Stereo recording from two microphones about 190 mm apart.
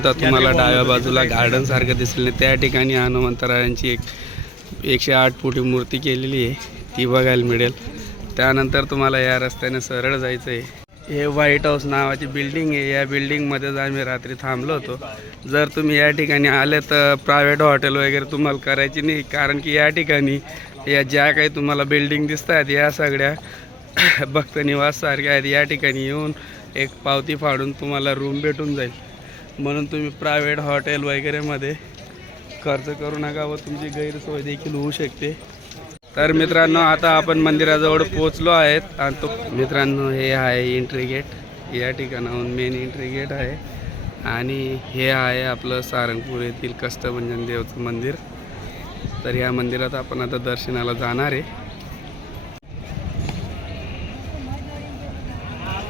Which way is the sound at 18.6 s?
5° right (ahead or behind).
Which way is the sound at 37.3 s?
5° left (ahead or behind).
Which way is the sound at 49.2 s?
15° left (ahead or behind).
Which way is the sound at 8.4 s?
20° right (ahead or behind).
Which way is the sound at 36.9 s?
5° left (ahead or behind).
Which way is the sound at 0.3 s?
30° right (ahead or behind).